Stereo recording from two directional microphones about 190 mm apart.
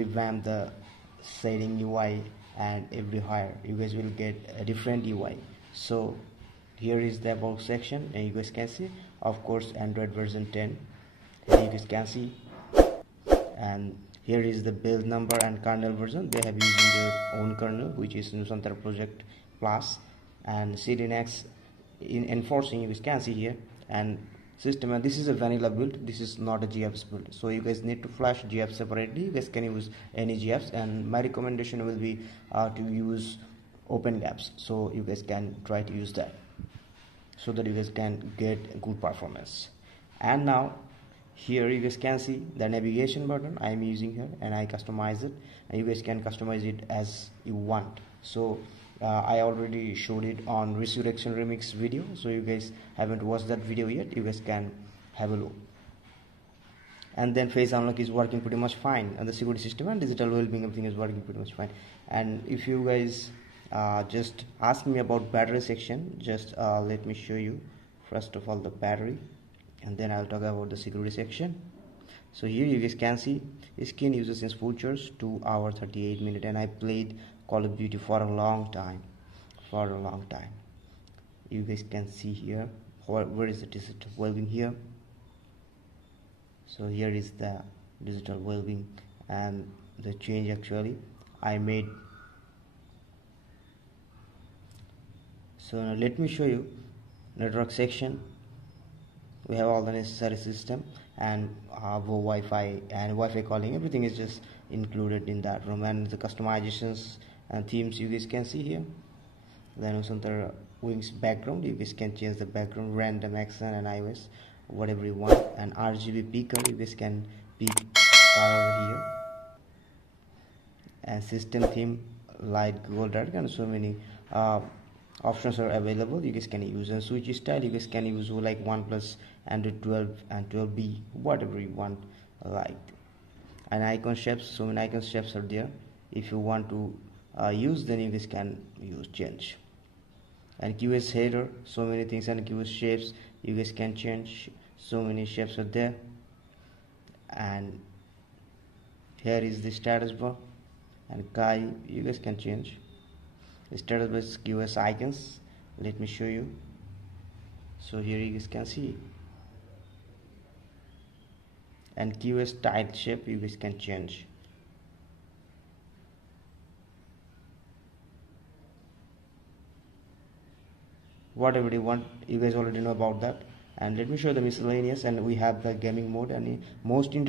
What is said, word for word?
revamp the setting U I, and everywhere you guys will get a different U I. So here is the about section, and you guys can see, of course, Android version ten, and you guys can see, and here is the build number and kernel version. They have using their own kernel, which is Nusantara Project Plus, and C D N X in enforcing, you guys can see here, and system. And this is a vanilla build, this is not a G apps build, so you guys need to flash G apps separately. You guys can use any G apps, and my recommendation will be uh, to use OpenGApps, so you guys can try to use that so that you guys can get good performance. And now here you guys can see the navigation button I am using here, and I customize it, and you guys can customize it as you want. So uh, I already showed it on Resurrection Remix video, so you guys haven't watched that video yet, you guys can have a look. And then face unlock is working pretty much fine, and the security system and digital well-being, everything is working pretty much fine. And if you guys uh, just ask me about battery section, just uh, let me show you first of all the battery, and then I'll talk about the security section. So here you guys can see screen uses since full charge two hours thirty-eight minutes, and I played Call of Duty for a long time for a long time you guys can see here. Where, where is the digital well-being here? So here is the digital well-being, and the change actually I made. So now let me show you network section. We have all the necessary system, and uh, Wi-Fi and Wi-Fi calling, everything is just included in that room. And the customizations and themes you guys can see here. Then Nusantara Wings background, you guys can change the background, random accent and iOS, whatever you want. And R G B picker, you guys can pick color here. And system theme, light, gold, dark, and so many uh, options are available. You guys can use. And switch style, you guys can use like OnePlus, Android twelve and twelve B, whatever you want like. And icon shapes, so many icon shapes are there. If you want to uh, use, then you guys can use change. And Q S header, so many things, and Q S shapes you guys can change, so many shapes are there. And here is the status bar, and Kai you guys can change. The status bar is Q S icons, let me show you. So here you guys can see, and Q S tile shape you guys can change. Whatever you want, you guys already know about that. And let me show the miscellaneous, and we have the gaming mode, and most interesting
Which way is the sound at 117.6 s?
Centre (ahead or behind).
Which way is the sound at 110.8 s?
35° right (ahead or behind).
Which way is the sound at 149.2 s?
35° right (ahead or behind).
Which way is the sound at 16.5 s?
Centre (ahead or behind).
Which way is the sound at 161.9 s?
35° right (ahead or behind).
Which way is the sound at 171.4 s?
30° right (ahead or behind).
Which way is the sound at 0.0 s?
30° right (ahead or behind).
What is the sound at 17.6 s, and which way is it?
Speech, 30° right (ahead or behind).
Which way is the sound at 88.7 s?
35° right (ahead or behind).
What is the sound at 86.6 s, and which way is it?
Speech, 30° right (ahead or behind).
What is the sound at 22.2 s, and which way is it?
A man's voice, 25° right (ahead or behind).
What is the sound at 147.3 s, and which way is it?
Speech, 35° right (ahead or behind).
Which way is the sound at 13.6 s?
30° right (ahead or behind).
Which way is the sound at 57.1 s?
30° right (ahead or behind).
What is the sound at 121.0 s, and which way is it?
Speech, 30° right (ahead or behind).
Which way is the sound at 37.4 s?
25° right (ahead or behind).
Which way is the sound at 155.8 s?
30° right (ahead or behind).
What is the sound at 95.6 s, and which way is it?
A man's voice, 35° right (ahead or behind).